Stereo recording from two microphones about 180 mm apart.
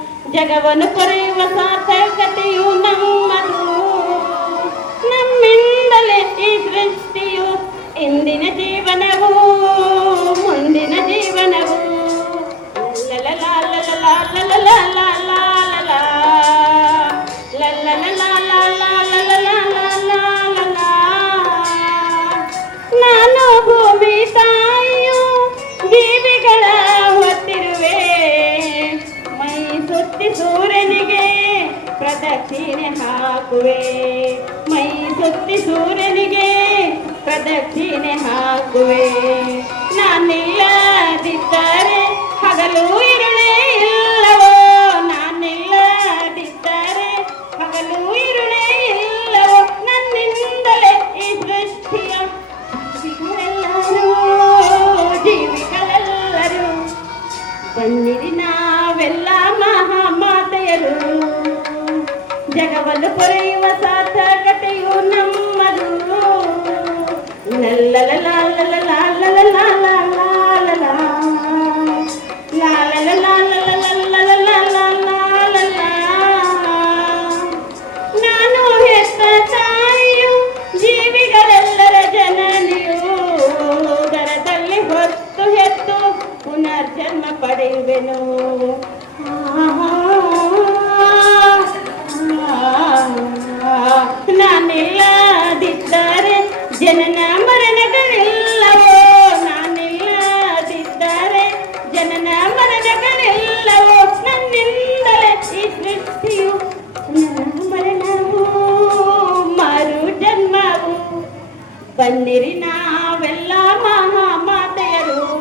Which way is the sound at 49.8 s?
40° left (ahead or behind).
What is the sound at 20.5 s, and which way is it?
Music, 40° left (ahead or behind).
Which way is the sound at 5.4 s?
35° left (ahead or behind).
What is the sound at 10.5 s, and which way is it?
Music, centre (ahead or behind).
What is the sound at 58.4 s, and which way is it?
Singing, 45° left (ahead or behind).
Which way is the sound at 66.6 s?
Centre (ahead or behind).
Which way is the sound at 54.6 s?
40° left (ahead or behind).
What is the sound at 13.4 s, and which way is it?
Music, 35° left (ahead or behind).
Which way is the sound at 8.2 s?
35° left (ahead or behind).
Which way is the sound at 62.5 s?
50° left (ahead or behind).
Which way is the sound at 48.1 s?
40° left (ahead or behind).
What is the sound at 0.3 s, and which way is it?
Music, 35° left (ahead or behind).